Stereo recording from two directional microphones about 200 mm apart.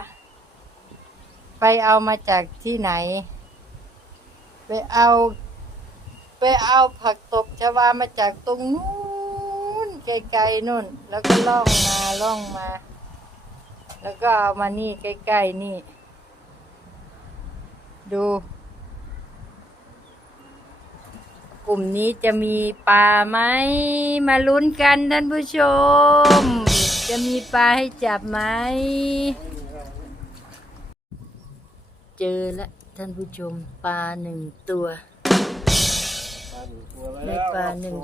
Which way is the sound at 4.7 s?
15° right (ahead or behind).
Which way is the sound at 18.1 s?
5° right (ahead or behind).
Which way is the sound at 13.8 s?
10° right (ahead or behind).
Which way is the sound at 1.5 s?
15° right (ahead or behind).